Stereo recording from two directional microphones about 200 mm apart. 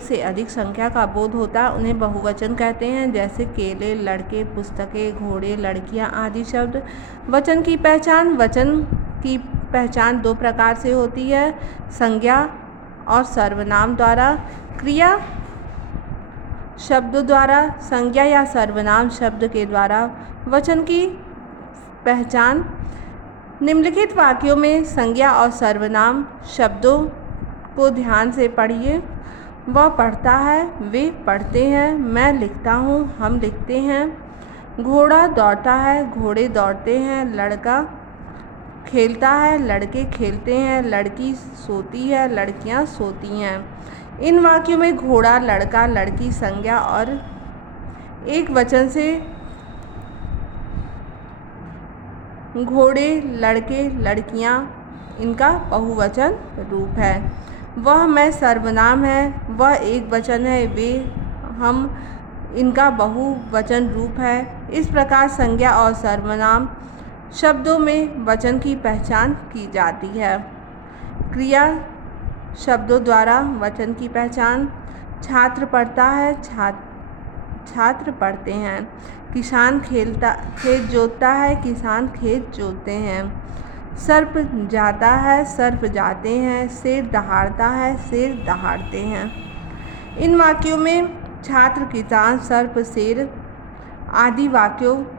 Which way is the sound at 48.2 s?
60° right (ahead or behind).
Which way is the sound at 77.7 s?
60° right (ahead or behind).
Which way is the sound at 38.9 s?
60° right (ahead or behind).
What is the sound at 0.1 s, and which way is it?
A woman's voice, 60° right (ahead or behind).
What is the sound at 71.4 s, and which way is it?
A woman's voice, 60° right (ahead or behind).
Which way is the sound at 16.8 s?
60° right (ahead or behind).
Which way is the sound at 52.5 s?
60° right (ahead or behind).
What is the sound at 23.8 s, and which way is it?
A woman's voice, 60° right (ahead or behind).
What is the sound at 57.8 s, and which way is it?
A woman's voice, 60° right (ahead or behind).